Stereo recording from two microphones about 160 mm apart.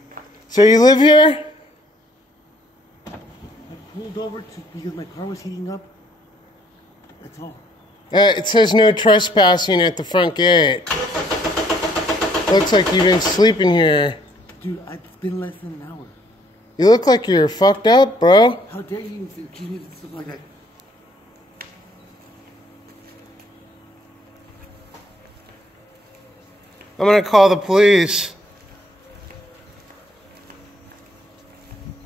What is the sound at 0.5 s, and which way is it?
A man's voice, 25° left (ahead or behind).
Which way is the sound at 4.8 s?
25° left (ahead or behind).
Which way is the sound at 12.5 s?
25° left (ahead or behind).